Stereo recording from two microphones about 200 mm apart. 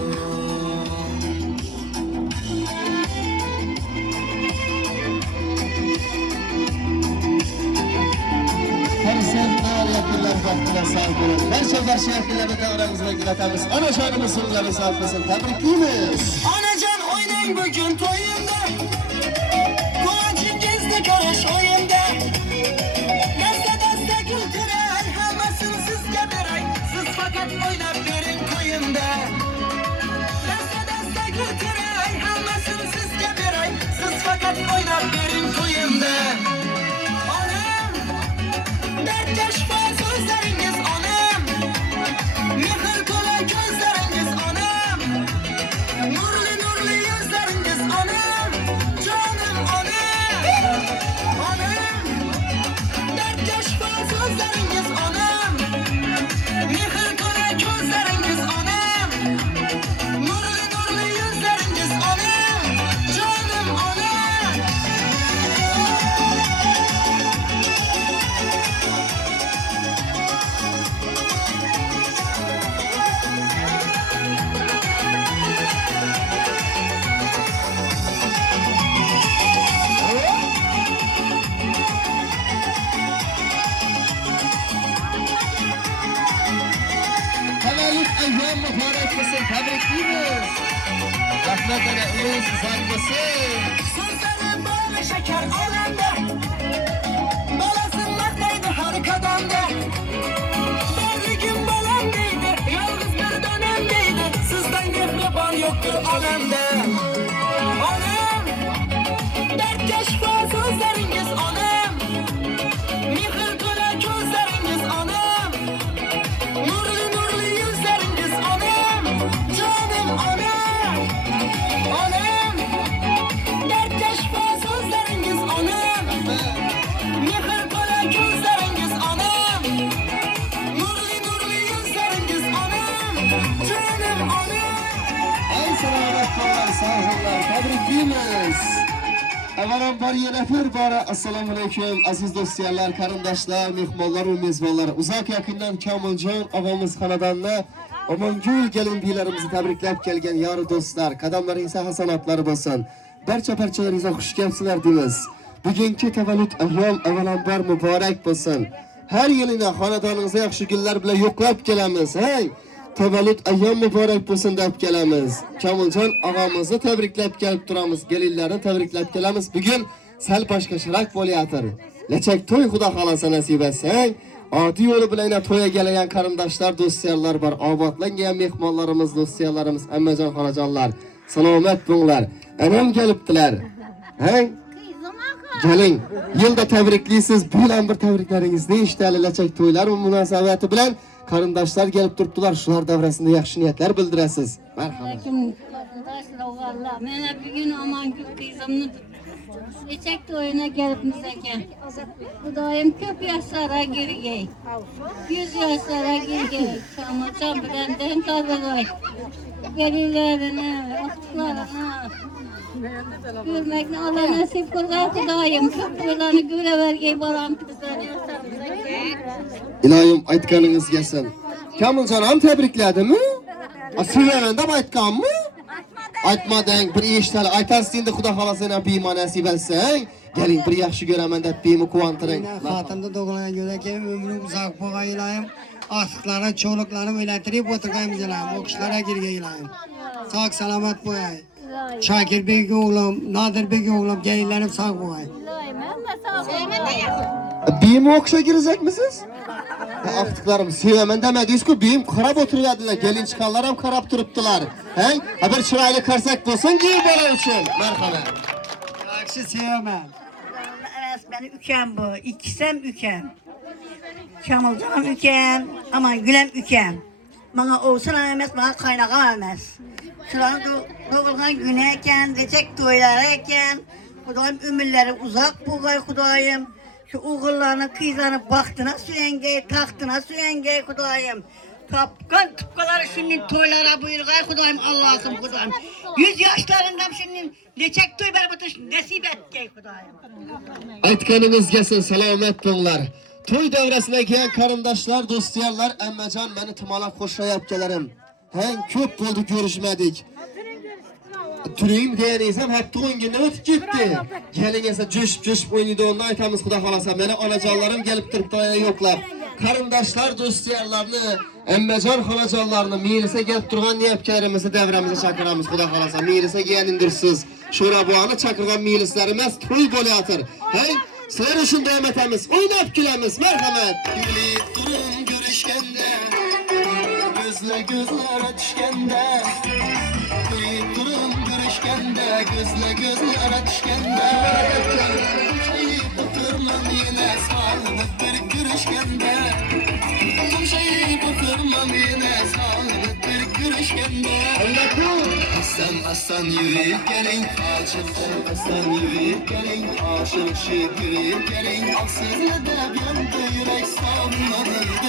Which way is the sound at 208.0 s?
25° right (ahead or behind).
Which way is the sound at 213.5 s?
25° right (ahead or behind).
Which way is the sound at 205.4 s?
25° right (ahead or behind).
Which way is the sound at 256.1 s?
Centre (ahead or behind).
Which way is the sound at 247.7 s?
10° right (ahead or behind).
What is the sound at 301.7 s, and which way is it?
Speech, 45° right (ahead or behind).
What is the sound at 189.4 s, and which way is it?
Speech, 15° right (ahead or behind).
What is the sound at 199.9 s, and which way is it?
A woman's voice, 25° right (ahead or behind).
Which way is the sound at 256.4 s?
20° right (ahead or behind).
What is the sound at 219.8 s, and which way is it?
A man's voice, 15° right (ahead or behind).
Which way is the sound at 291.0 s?
45° right (ahead or behind).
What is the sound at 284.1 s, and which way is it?
A man's voice, 40° right (ahead or behind).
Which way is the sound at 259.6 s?
30° right (ahead or behind).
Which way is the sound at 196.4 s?
25° right (ahead or behind).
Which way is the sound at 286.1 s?
40° right (ahead or behind).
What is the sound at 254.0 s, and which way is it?
Speech, centre (ahead or behind).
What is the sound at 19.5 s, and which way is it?
Music, 20° right (ahead or behind).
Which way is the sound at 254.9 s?
20° right (ahead or behind).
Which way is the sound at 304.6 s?
50° right (ahead or behind).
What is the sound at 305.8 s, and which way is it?
Speech, 35° right (ahead or behind).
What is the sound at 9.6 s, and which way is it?
Music, 20° right (ahead or behind).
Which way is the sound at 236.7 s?
25° right (ahead or behind).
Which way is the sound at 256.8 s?
40° right (ahead or behind).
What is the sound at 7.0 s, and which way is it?
Music, 25° right (ahead or behind).